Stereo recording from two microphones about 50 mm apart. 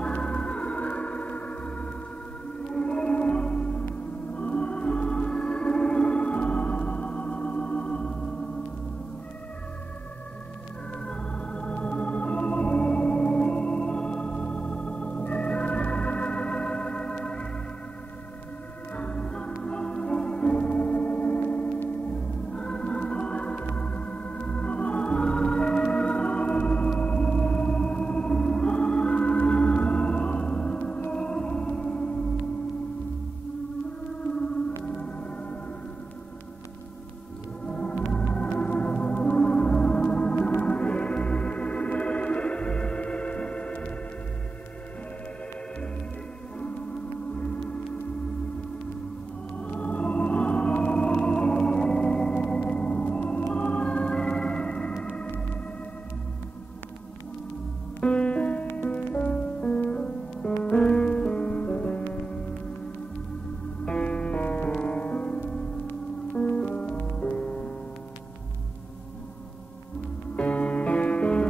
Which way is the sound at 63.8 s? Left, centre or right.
Left.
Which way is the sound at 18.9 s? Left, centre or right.
Left.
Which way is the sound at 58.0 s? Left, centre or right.
Left.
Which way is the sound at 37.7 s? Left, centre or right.
Centre.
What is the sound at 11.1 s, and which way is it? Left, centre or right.
Organ, centre.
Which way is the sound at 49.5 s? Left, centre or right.
Left.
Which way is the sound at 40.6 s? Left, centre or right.
Left.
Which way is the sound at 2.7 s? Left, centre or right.
Centre.